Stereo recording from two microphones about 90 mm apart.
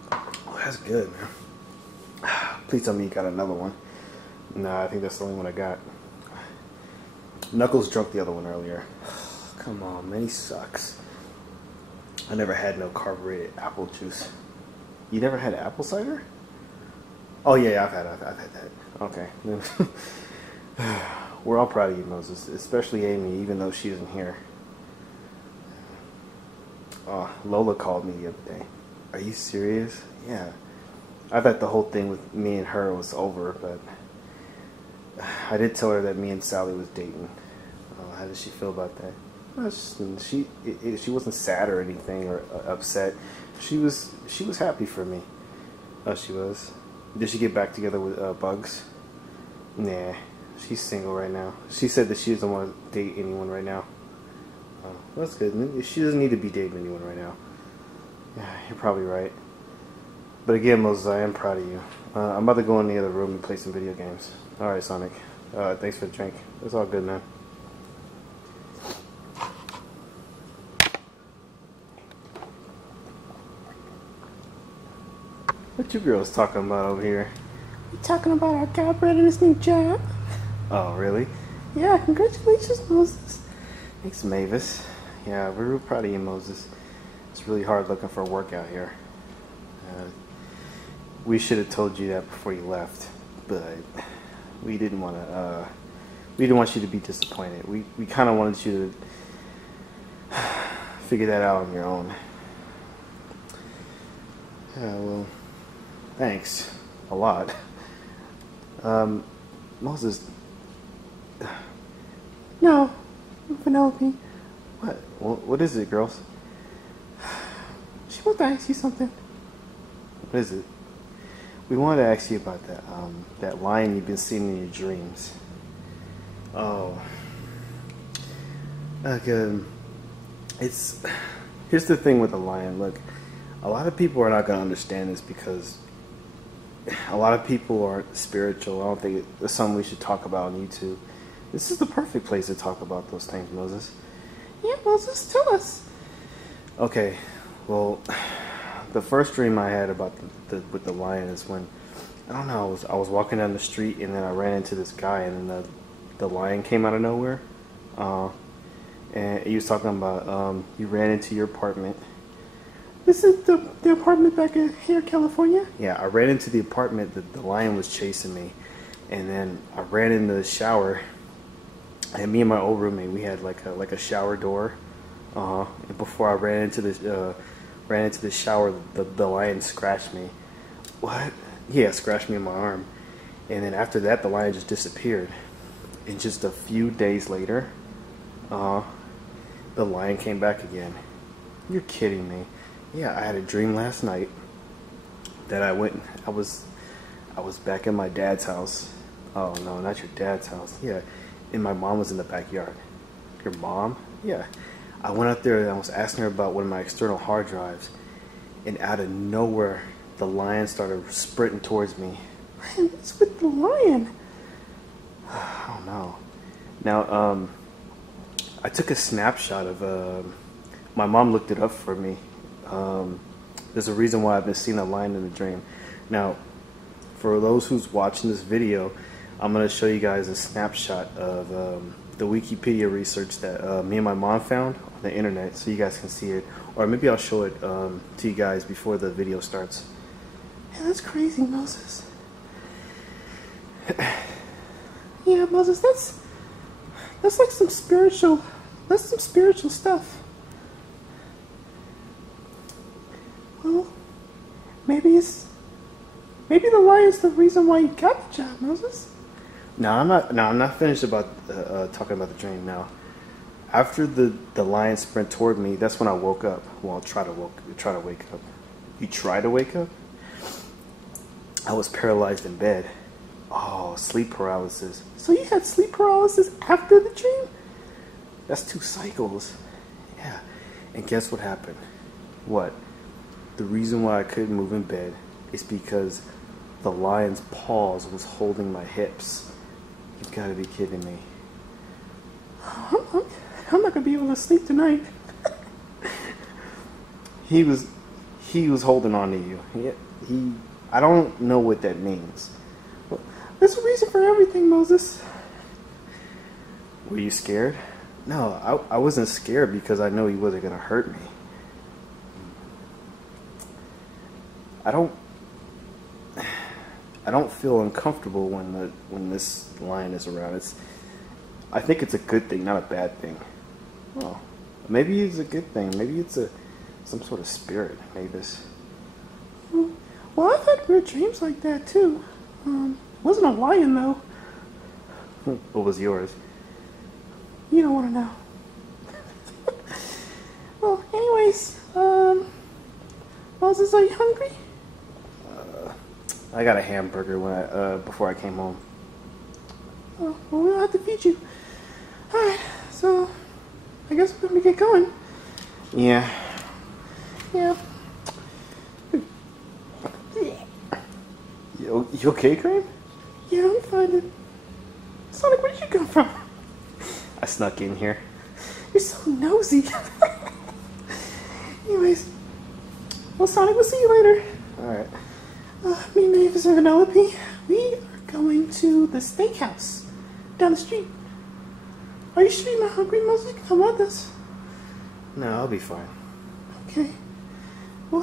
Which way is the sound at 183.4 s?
25° left (ahead or behind).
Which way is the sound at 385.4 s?
40° left (ahead or behind).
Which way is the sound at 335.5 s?
20° left (ahead or behind).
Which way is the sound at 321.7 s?
15° left (ahead or behind).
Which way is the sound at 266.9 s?
25° left (ahead or behind).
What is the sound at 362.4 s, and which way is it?
A woman's voice, 10° left (ahead or behind).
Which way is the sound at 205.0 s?
30° left (ahead or behind).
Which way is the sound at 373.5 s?
15° left (ahead or behind).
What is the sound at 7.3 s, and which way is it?
Speech, 35° left (ahead or behind).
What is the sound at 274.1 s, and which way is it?
Speech, 10° left (ahead or behind).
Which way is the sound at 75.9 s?
15° left (ahead or behind).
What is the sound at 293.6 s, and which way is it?
Speech, 15° left (ahead or behind).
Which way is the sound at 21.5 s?
10° left (ahead or behind).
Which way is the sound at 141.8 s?
10° left (ahead or behind).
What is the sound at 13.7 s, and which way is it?
Speech, 15° left (ahead or behind).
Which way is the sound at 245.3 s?
10° left (ahead or behind).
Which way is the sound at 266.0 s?
5° left (ahead or behind).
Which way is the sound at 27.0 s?
25° left (ahead or behind).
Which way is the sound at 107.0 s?
10° left (ahead or behind).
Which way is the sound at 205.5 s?
30° left (ahead or behind).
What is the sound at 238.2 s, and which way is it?
Speech, 25° left (ahead or behind).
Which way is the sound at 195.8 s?
30° left (ahead or behind).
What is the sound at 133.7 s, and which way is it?
Speech, 25° left (ahead or behind).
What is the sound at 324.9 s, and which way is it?
Speech, 15° left (ahead or behind).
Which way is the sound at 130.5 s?
25° left (ahead or behind).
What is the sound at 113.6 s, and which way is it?
Speech, 15° left (ahead or behind).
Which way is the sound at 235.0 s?
5° left (ahead or behind).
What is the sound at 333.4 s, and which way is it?
Speech, 15° left (ahead or behind).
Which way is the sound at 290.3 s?
15° left (ahead or behind).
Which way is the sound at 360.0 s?
15° left (ahead or behind).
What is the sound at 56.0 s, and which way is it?
Speech, 40° left (ahead or behind).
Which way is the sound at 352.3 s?
15° left (ahead or behind).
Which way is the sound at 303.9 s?
10° left (ahead or behind).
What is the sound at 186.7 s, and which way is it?
Speech, 10° left (ahead or behind).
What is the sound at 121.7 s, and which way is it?
Speech, 15° left (ahead or behind).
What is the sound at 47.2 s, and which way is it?
Speech, 15° left (ahead or behind).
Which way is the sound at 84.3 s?
10° left (ahead or behind).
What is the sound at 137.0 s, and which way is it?
Speech, 25° left (ahead or behind).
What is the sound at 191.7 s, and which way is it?
Speech, 10° left (ahead or behind).